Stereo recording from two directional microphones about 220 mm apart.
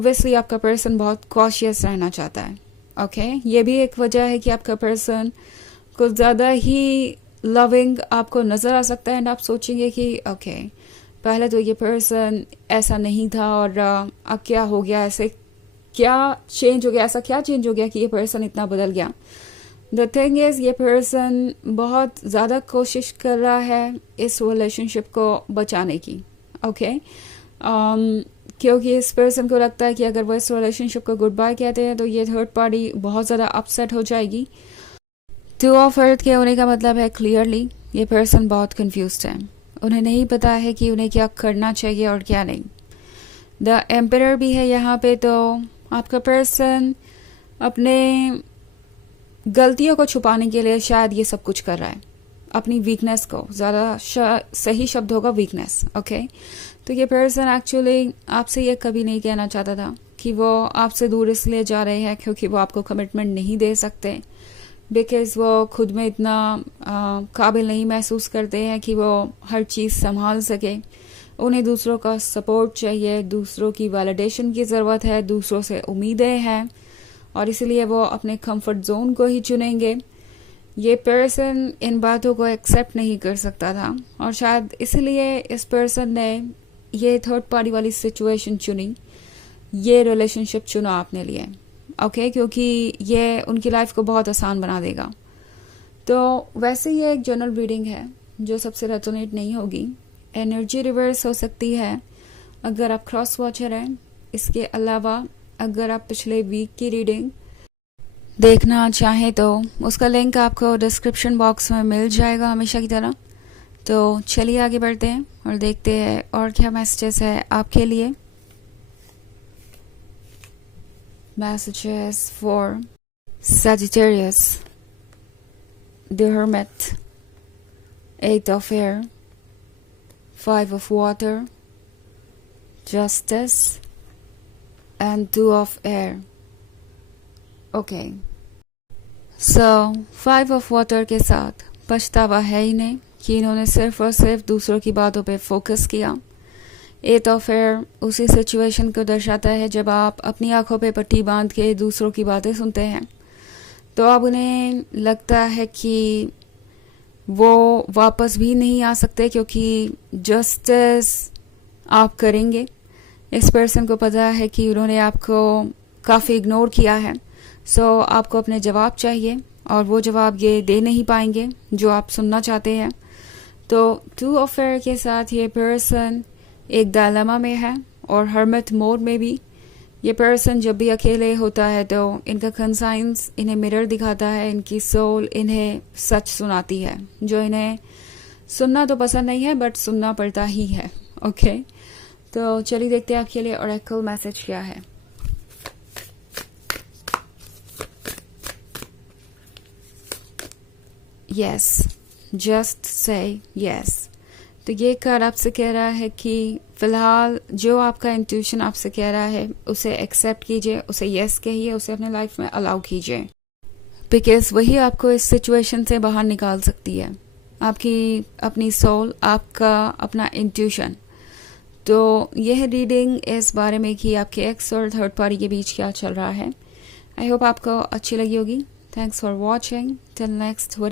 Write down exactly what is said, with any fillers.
Obviously आपका person बहुत cautious रहना चाहता है। Okay okay? ये भी एक वजह है कि आपका पर्सन कुछ ज्यादा ही लविंग आपको नजर आ सकता है एंड आप सोचेंगे कि ओके okay, पहले तो ये पर्सन ऐसा नहीं था और अब क्या हो गया, ऐसे क्या चेंज हो गया, ऐसा क्या चेंज हो गया कि ये पर्सन इतना बदल गया। द थिंग इज ये पर्सन बहुत ज्यादा कोशिश कर रहा है इस रिलेशनशिप को बचाने की। Okay okay? um, क्योंकि इस पर्सन को लगता है कि अगर वो इस रिलेशनशिप को गुड बाय कहते हैं तो ये थर्ड पार्टी बहुत ज्यादा अपसेट हो जाएगी। टू ऑफ अर्थ के होने का मतलब है क्लियरली ये पर्सन बहुत कंफ्यूज्ड है, उन्हें नहीं पता है कि उन्हें क्या करना चाहिए और क्या नहीं। द एम्परर भी है यहाँ पे, तो आपका पर्सन अपने गलतियों को छुपाने के लिए शायद ये सब कुछ कर रहा है, अपनी वीकनेस को, ज्यादा सही शब्द होगा वीकनेस। ओके तो ये पर्सन एक्चुअली आपसे ये कभी नहीं कहना चाहता था कि वो आपसे दूर इसलिए जा रहे हैं क्योंकि वो आपको कमिटमेंट नहीं दे सकते, बिकॉज वो खुद में इतना आ, काबिल नहीं महसूस करते हैं कि वो हर चीज संभाल सके। उन्हें दूसरों का सपोर्ट चाहिए, दूसरों की वैलिडेशन की जरूरत है, दूसरों से उम्मीदें हैं और इसलिए वो अपने कंफर्ट जोन को ही चुनेंगे। ये पर्सन इन बातों को एक्सेप्ट नहीं कर सकता था और शायद इसलिए इस पर्सन ने ये थर्ड पार्टी वाली सिचुएशन चुनी, ये रिलेशनशिप चुना अपने लिए। Okay okay? क्योंकि ये उनकी लाइफ को बहुत आसान बना देगा। तो वैसे ये एक जनरल रीडिंग है जो सबसे रेजोनेट नहीं होगी, एनर्जी रिवर्स हो सकती है अगर आप क्रॉस वॉचर हैं। इसके अलावा अगर आप पिछले वीक की रीडिंग देखना चाहें तो उसका लिंक आपको डिस्क्रिप्शन बॉक्स में मिल जाएगा हमेशा की तरह। तो चलिए आगे बढ़ते हैं और देखते हैं और क्या मैसेजेस है आपके लिए। Messages for Sagittarius, the Hermit, Eight of Air, Five of Water, Justice and Two of Air. Okay, so Five of Water के साथ पछतावा है इन्हें कि इन्होंने सिर्फ और सिर्फ दूसरों की बातों पे फोकस किया। एट ऑफ एयर उसी सिचुएशन को दर्शाता है जब आप अपनी आंखों पे पट्टी बांध के दूसरों की बातें सुनते हैं, तो अब उन्हें लगता है कि वो वापस भी नहीं आ सकते क्योंकि जस्टिस आप करेंगे। इस पर्सन को पता है कि उन्होंने आपको काफ़ी इग्नोर किया है, सो आपको अपने जवाब चाहिए और वो जवाब ये दे नहीं पाएंगे जो आप सुनना चाहते हैं। तो टू ऑफ एयर के साथ ये पर्सन एक डायलेमा में है और हर्मिट मोड में भी। ये पर्सन जब भी अकेले होता है तो इनका कंसाइंस इन्हें मिरर दिखाता है, इनकी सोल इन्हें सच सुनाती है जो इन्हें सुनना तो पसंद नहीं है बट सुनना पड़ता ही है। ओके तो चलिए देखते हैं आपके लिए ऑरेकल मैसेज क्या है। Yes, just say yes. तो ये कार्ड आपसे कह रहा है कि फिलहाल जो आपका इंट्यूशन आपसे कह रहा है उसे एक्सेप्ट कीजिए, उसे यस कहिए, उसे अपने लाइफ में अलाउ कीजिए, बिकॉज वही आपको इस सिचुएशन से बाहर निकाल सकती है, आपकी अपनी सोल, आपका अपना इंट्यूशन। तो यह रीडिंग इस बारे में कि आपके एक्स और थर्ड पार्टी के बीच क्या चल रहा है। आई होप आपको अच्छी लगी होगी। Thanks for watching, till next.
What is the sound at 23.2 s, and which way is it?
A woman's voice, 30° left (ahead or behind).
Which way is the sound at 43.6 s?
35° left (ahead or behind).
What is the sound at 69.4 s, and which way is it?
A woman's voice, 30° left (ahead or behind).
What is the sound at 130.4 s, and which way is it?
A woman's voice, 35° left (ahead or behind).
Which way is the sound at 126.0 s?
25° left (ahead or behind).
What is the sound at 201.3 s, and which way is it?
A woman's voice, 35° left (ahead or behind).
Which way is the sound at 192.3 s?
15° left (ahead or behind).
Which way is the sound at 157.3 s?
40° left (ahead or behind).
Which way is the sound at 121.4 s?
25° left (ahead or behind).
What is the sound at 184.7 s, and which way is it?
A woman's voice, 35° left (ahead or behind).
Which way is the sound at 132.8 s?
30° left (ahead or behind).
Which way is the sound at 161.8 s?
35° left (ahead or behind).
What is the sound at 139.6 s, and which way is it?
Speech, 40° left (ahead or behind).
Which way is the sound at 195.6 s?
Centre (ahead or behind).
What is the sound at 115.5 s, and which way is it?
A woman's voice, 35° left (ahead or behind).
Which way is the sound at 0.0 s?
30° left (ahead or behind).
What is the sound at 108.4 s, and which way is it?
A woman's voice, 35° left (ahead or behind).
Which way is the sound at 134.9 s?
35° left (ahead or behind).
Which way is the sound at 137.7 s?
15° left (ahead or behind).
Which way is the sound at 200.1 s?
Centre (ahead or behind).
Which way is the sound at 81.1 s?
30° left (ahead or behind).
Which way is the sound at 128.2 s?
30° left (ahead or behind).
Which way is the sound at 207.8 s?
35° left (ahead or behind).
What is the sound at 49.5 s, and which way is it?
A woman's voice, 35° left (ahead or behind).